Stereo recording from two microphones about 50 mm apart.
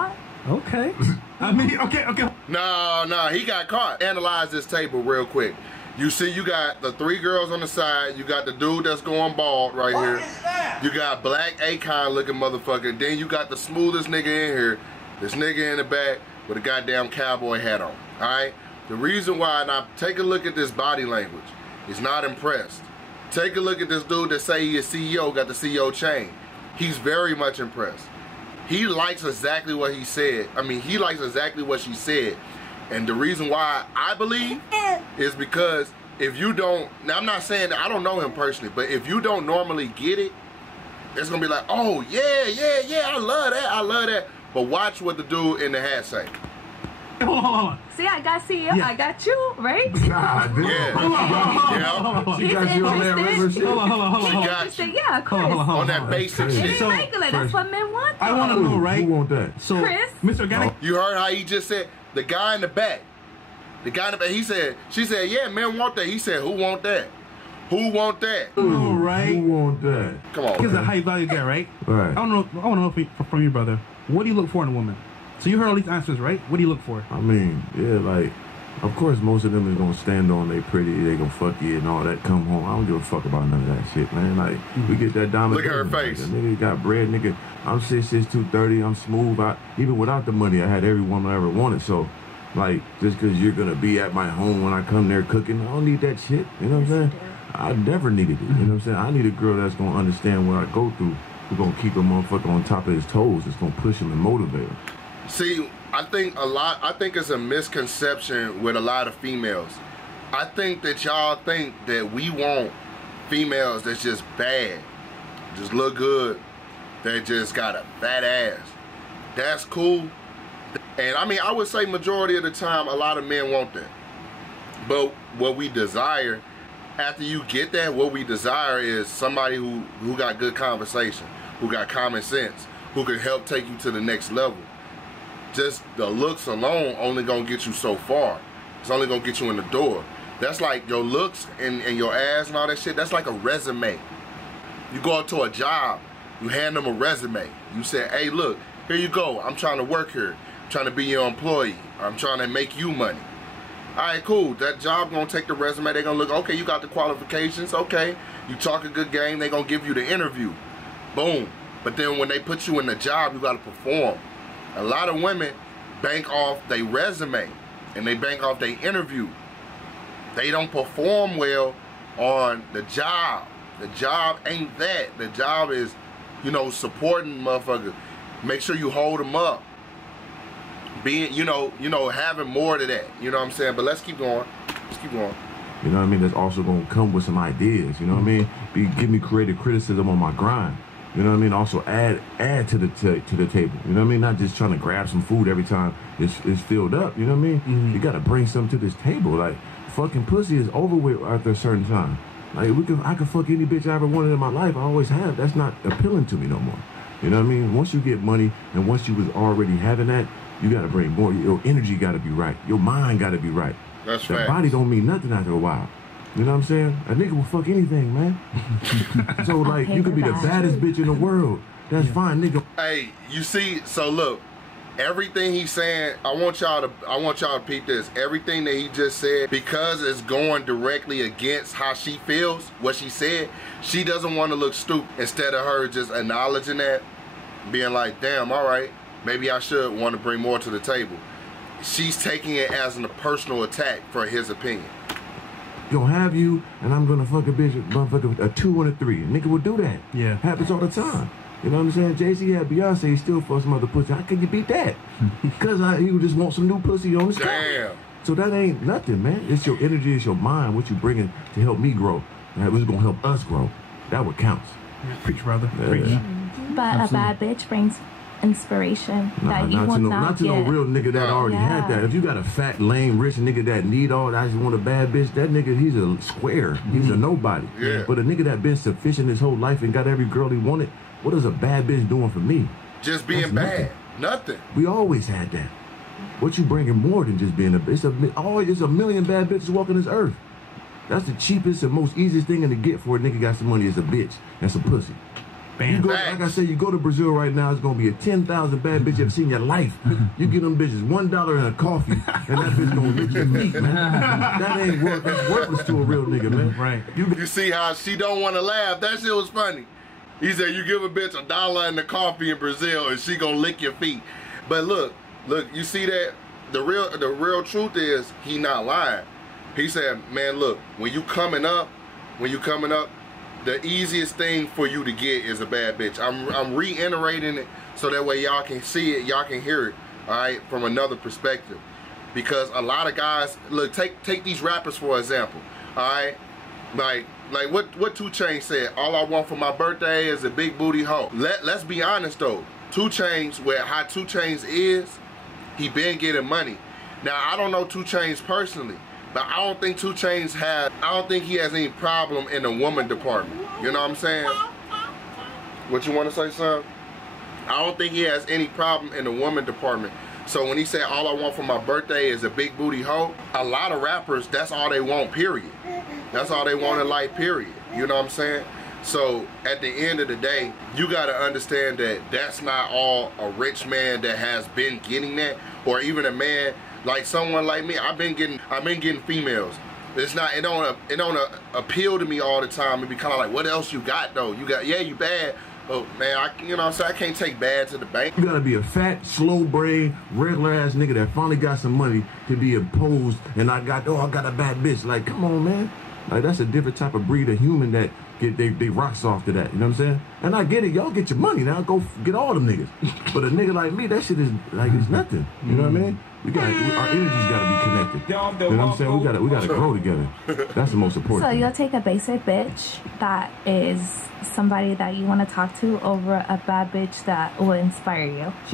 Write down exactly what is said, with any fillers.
Okay. I mean, okay, okay. No, no, he got caught. Analyze this table real quick. You see, you got the three girls on the side. You got the dude that's going bald right what here. Is that? You got Black Akon looking motherfucker. Then you got the smoothest nigga in here. This nigga in the back with a goddamn cowboy hat on. All right. The reason why, now take a look at this body language. He's not impressed. Take a look at this dude that say he is C E O, got the C E O chain. He's very much impressed. He likes exactly what he said. I mean, he likes exactly what she said. And the reason why I believe is because if you don't, now I'm not saying that I don't know him personally, but if you don't normally get it, it's gonna be like, oh yeah, yeah, yeah, I love that, I love that. But watch what the dude in the hat say. Hold on, hold on. See, I got C E O, yeah. I got you, right? God, yeah. Hold on, hold on, hold on. Yeah. She got you on that regular shit. Hold on, hold on, hold on. She got you. Yeah, of course. Hold on, hold on, on that basic Chris. shit. It ain't regular, that's what men want. I want to know, right? Who want that? So, Chris. Mister Organic. You heard how he just said, the guy in the back. The guy in the back, he said, she said, yeah, men want that. He said, who want that? Who want that? All right. Who want that? Come on. He's a high value guy, right? Right. I don't know. I want to know from, from you, brother. What do you look for in a woman? So you heard all these answers, right? What do you look for? I mean, yeah, like, of course, most of them is gonna stand on they pretty, they gonna fuck you and all that. Come home, I don't give a fuck about none of that shit, man. Like, mm-hmm. we get that diamond. Look at her face. That nigga got bread, nigga. I'm six six, two thirty. I'm smooth. I, even without the money, I had every woman I ever wanted. So, like, just because you're gonna be at my home when I come there cooking, I don't need that shit. You know what I'm saying? I never needed it. You know what I'm saying? I need a girl that's gonna understand what I go through. Who's gonna keep a motherfucker on top of his toes. It's gonna push him and motivate him. See, I think a lot, I think it's a misconception with a lot of females. I think that y'all think that we want females that's just bad, just look good, that just got a fat ass. That's cool. And I mean, I would say majority of the time, a lot of men want that. But what we desire, after you get that, what we desire is somebody who, who got good conversation, who got common sense, who can help take you to the next level. Just the looks alone only gonna get you so far. It's only gonna get you in the door. That's like your looks and, and your ass and all that shit, that's like a resume. You go out to a job, you hand them a resume. You say, hey look, here you go, I'm trying to work here. I'm trying to be your employee. I'm trying to make you money. Alright, cool, that job gonna take the resume, they gonna look, okay, you got the qualifications, okay. You talk a good game, they gonna give you the interview. Boom. But then when they put you in the job, you gotta perform. A lot of women bank off their resume and they bank off their interview. They don't perform well on the job. The job ain't that. The job is, you know, supporting motherfuckers. Make sure you hold them up. Being, you know, you know, having more to that. You know what I'm saying? But let's keep going. Let's keep going. You know what I mean? That's also gonna come with some ideas. You know what I mean? Be give me creative criticism on my grind. You know what I mean? Also add add to the to the table. You know what I mean? Not just trying to grab some food every time it's, it's filled up. You know what I mean? Mm-hmm. You got to bring something to this table. Like, fucking pussy is over with after a certain time. Like, we can I can fuck any bitch I ever wanted in my life. I always have. That's not appealing to me no more. You know what I mean? Once you get money and once you was already having that, you got to bring more. Your energy got to be right. Your mind got to be right. That's right. That body don't mean nothing after a while. You know what I'm saying? A nigga will fuck anything, man. So, like, you could be the baddest bitch in the world. That's yeah. fine, nigga. Hey, you see, so look, Everything he's saying, I want y'all to I want y'all to peep this. Everything that he just said, because it's going directly against how she feels, what she said, she doesn't want to look stupid. Instead of her just acknowledging that, being like, damn, all right, maybe I should want to bring more to the table. She's taking it as a personal attack for his opinion. Gonna have you, and I'm gonna fuck a bitch, motherfucker, a two and a three. A nigga would do that. Yeah. Happens all the time. You know what I'm saying? Jay-Z had Beyonce, he still fucked some other pussy. How can you beat that? Because he would just want some new pussy on the scale. Damn. So that ain't nothing, man. It's your energy, it's your mind, what you bringing to help me grow. Right? What's gonna help us grow. That what counts. Preach, brother. Yeah. Preach. But Absolutely. a bad bitch brings inspiration nah, that you will no, not Not to get. no real nigga that already yeah. had that. If you got a fat, lame, rich nigga that need all that, I just want a bad bitch, that nigga, he's a square. He's mm-hmm. a nobody. Yeah. But a nigga that been sufficient his whole life and got every girl he wanted, what is a bad bitch doing for me? Just being That's bad. Nothing. nothing. We always had that. What you bringing more than just being a bitch? It's a, always, it's a million bad bitches walking this earth. That's the cheapest and most easiest thing to get for a nigga got some money is a bitch and some pussy. Bam. You go, like I said, you go to Brazil right now, it's going to be a ten thousand bad bitch you ever seen in your life. You give them bitches one dollar and a coffee, and that bitch going to lick your meat, man. That ain't worth, that's worthless to a real nigga, man. Right. You, you see how she don't want to laugh? That shit was funny. He said you give a bitch a dollar and a coffee in Brazil, and she going to lick your feet. But look, look, you see that? The real, the real truth is he not lying. He said, man, look, when you coming up, when you coming up, the easiest thing for you to get is a bad bitch. I'm, I'm reiterating it so that way y'all can see it, y'all can hear it, all right, from another perspective. Because a lot of guys, look, take take these rappers for example, all right? Like, like what, what two Chainz said, all I want for my birthday is a big booty hoe. Let, let's be honest though, two Chainz, where how two Chainz is, he been getting money. Now, I don't know two Chainz personally, but I don't think two Chainz has, I don't think he has any problem in the woman department. You know what I'm saying? What you want to say, son? I don't think he has any problem in the woman department. So when he said, all I want for my birthday is a big booty hoe, a lot of rappers, that's all they want, period. That's all they want in life, period. You know what I'm saying? So at the end of the day, you got to understand that that's not all a rich man that has been getting that, or even a man like someone like me. I've been getting, I've been getting females. It's not, it don't, it don't appeal to me all the time. It be kind of like, what else you got though? You got, yeah, you bad. Oh man, I, you know what I'm saying? I can't take bad to the bank. You gotta be a fat, slow brain, regular ass nigga that finally got some money to be imposed. And I got, oh, I got a bad bitch. Like, come on, man. Like, that's a different type of breed of human that get they, they rocks off to that. You know what I'm saying? And I get it. Y'all get your money now. Go get all them niggas. But a nigga like me, that shit is like it's nothing. You know what I mean? We got our energies got to be connected. You know what I'm saying? We got to we got to grow together. That's the most important. So thing. You'll take a basic bitch that is somebody that you want to talk to over a bad bitch that will inspire you.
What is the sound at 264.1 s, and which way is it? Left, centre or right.
Speech, left.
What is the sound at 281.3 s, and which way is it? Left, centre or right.
Speech, left.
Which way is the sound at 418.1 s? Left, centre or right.
Left.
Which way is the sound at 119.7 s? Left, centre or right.
Left.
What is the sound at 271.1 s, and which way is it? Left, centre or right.
Speech, left.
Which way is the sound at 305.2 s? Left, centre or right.
Left.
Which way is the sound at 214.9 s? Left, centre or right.
Left.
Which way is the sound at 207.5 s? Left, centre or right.
Left.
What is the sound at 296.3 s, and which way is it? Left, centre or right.
Speech, left.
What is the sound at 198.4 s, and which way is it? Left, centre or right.
Speech, left.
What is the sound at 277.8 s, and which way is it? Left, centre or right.
Speech, left.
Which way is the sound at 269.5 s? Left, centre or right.
Left.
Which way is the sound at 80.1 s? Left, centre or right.
Left.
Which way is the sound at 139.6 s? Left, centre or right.
Left.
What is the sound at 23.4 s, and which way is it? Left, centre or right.
A man's voice, left.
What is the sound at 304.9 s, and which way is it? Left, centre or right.
A man's voice, left.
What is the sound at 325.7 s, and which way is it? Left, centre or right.
Speech, left.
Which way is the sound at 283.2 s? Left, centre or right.
Left.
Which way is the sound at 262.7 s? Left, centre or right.
Left.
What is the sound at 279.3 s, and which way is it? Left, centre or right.
Speech, left.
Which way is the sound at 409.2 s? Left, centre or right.
Left.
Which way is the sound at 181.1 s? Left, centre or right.
Left.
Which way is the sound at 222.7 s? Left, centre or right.
Left.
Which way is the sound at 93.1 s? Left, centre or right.
Left.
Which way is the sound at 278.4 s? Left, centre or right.
Left.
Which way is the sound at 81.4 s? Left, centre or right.
Left.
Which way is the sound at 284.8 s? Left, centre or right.
Left.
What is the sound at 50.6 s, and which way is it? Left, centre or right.
A man's voice, left.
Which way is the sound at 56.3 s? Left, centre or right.
Left.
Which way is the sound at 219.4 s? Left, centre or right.
Left.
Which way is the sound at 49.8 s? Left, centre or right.
Left.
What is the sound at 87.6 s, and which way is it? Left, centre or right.
Speech, left.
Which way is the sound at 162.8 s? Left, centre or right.
Left.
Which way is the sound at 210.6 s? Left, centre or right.
Left.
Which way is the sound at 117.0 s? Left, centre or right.
Left.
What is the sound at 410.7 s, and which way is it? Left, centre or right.
Speech, left.